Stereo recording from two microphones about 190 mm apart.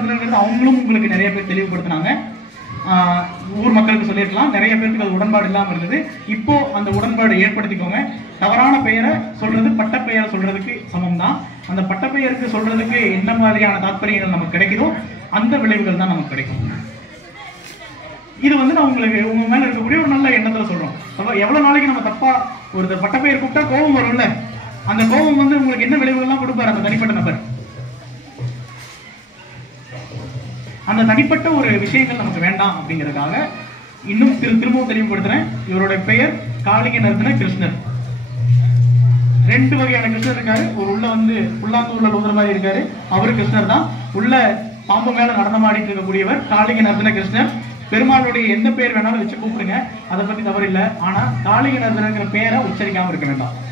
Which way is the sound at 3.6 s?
65° left (ahead or behind).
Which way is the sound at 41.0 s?
70° left (ahead or behind).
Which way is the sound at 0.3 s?
60° left (ahead or behind).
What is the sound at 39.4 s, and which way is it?
A man's voice, 65° left (ahead or behind).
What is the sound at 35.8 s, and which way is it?
A man's voice, 65° left (ahead or behind).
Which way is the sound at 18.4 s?
60° left (ahead or behind).